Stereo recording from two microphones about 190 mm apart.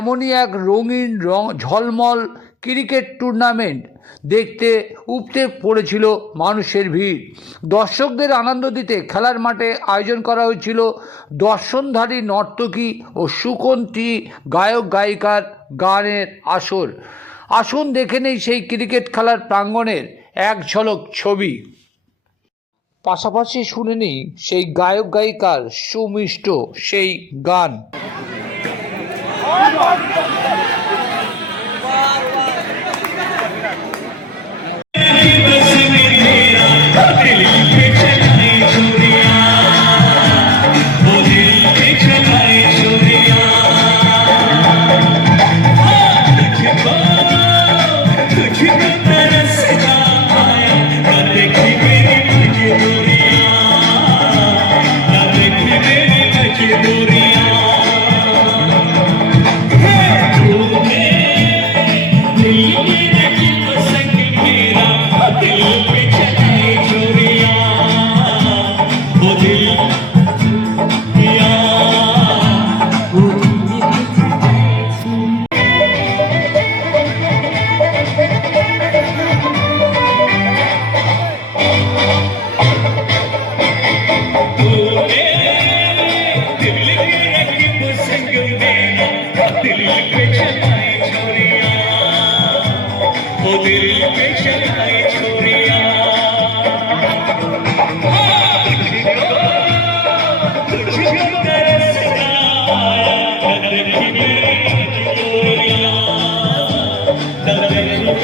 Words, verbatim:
এমনই এক রঙিন রং ঝলমল ক্রিকেট টুর্নামেন্ট দেখতে উপচে পড়েছিল মানুষের ভিড়। দর্শকদের আনন্দ দিতে খেলার মাঠে আয়োজন করা হয়েছিল দর্শনধারী নর্তকী ও সুকন্ঠী গায়ক গায়িকার গানের আসর। আসুন দেখে নেই সেই ক্রিকেট খেলার প্রাঙ্গণের এক ঝলক ছবি। পাশাপাশি শুনে নিই সেই গায়ক গায়িকার সুমিষ্ট সেই গান।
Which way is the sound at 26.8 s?
10° left (ahead or behind).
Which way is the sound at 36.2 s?
70° left (ahead or behind).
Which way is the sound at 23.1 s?
25° left (ahead or behind).